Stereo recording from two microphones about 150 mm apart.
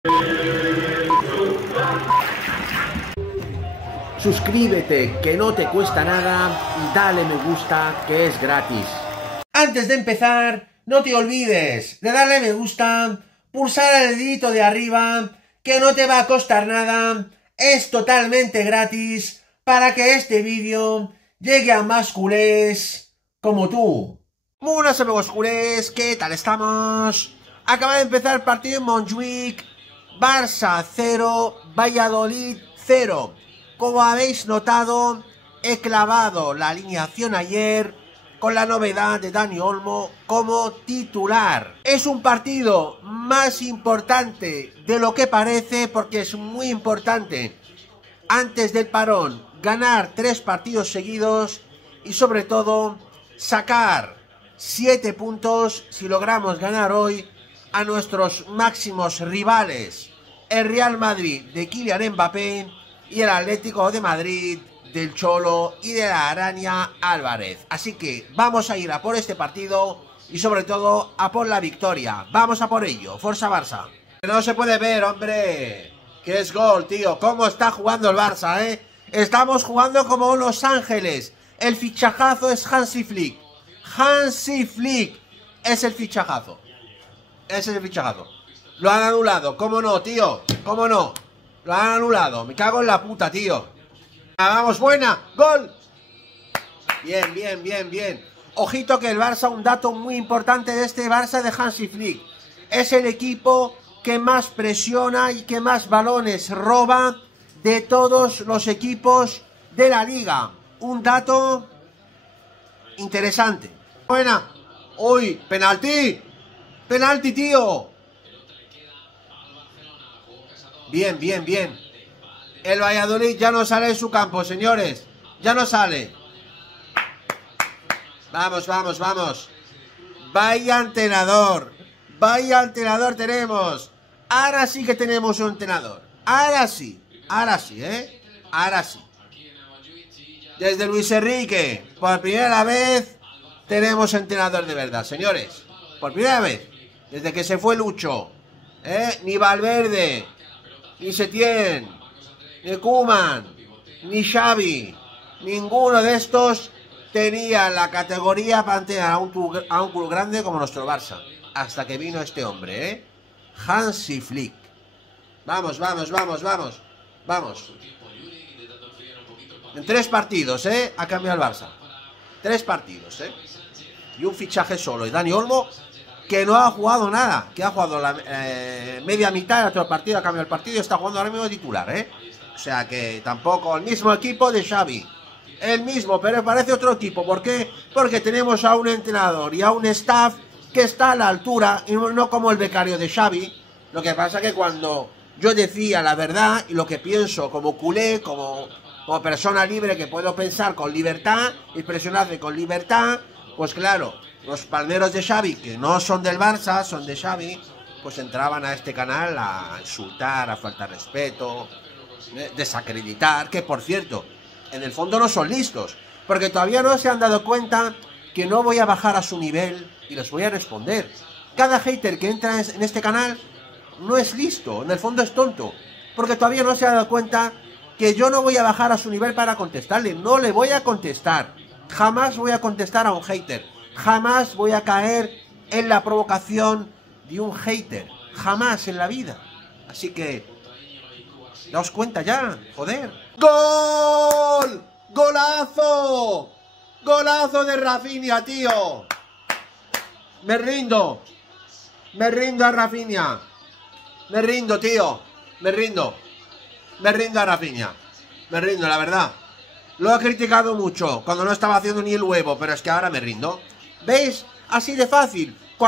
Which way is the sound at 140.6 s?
Centre (ahead or behind).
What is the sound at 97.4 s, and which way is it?
A man's voice, centre (ahead or behind).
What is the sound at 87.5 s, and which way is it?
Speech, centre (ahead or behind).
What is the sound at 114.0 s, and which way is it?
A man's voice, 5° left (ahead or behind).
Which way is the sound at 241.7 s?
Centre (ahead or behind).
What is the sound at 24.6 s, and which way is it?
A man's voice, 5° right (ahead or behind).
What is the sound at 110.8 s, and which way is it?
Speech, 5° right (ahead or behind).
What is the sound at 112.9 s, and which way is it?
A man's voice, 5° right (ahead or behind).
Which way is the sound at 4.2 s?
35° right (ahead or behind).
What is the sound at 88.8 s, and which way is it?
A man's voice, centre (ahead or behind).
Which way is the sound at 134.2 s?
5° right (ahead or behind).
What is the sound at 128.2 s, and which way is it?
A man's voice, centre (ahead or behind).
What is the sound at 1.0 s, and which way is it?
Music, centre (ahead or behind).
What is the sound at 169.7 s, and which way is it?
A man's voice, 5° right (ahead or behind).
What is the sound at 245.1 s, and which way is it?
A man's voice, 5° right (ahead or behind).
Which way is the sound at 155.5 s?
5° right (ahead or behind).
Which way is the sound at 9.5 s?
5° right (ahead or behind).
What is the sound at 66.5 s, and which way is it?
A man's voice, 5° right (ahead or behind).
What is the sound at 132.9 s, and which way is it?
A man's voice, 5° right (ahead or behind).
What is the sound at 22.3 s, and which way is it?
Speech, 10° right (ahead or behind).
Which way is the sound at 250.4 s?
Centre (ahead or behind).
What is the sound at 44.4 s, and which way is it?
A man's voice, 10° right (ahead or behind).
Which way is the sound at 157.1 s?
5° right (ahead or behind).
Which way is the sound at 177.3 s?
Centre (ahead or behind).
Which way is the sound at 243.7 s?
Centre (ahead or behind).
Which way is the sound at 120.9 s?
Centre (ahead or behind).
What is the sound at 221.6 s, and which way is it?
A man's voice, 5° right (ahead or behind).